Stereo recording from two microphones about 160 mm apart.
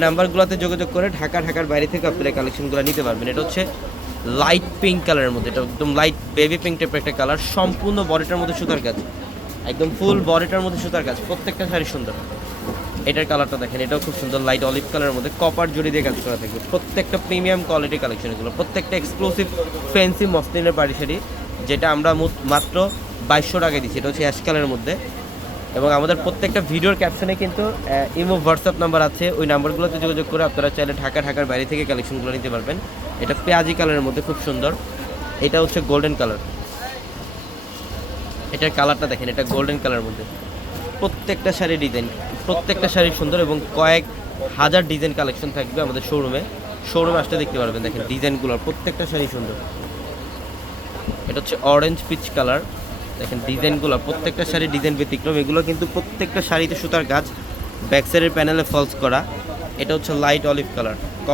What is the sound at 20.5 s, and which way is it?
Speech, 15° left (ahead or behind).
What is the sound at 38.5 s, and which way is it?
Speech, 5° left (ahead or behind).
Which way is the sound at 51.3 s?
5° left (ahead or behind).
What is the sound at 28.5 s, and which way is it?
Speech, 10° left (ahead or behind).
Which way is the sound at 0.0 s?
Centre (ahead or behind).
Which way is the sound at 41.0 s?
Centre (ahead or behind).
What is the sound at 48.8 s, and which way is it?
Speech, 15° left (ahead or behind).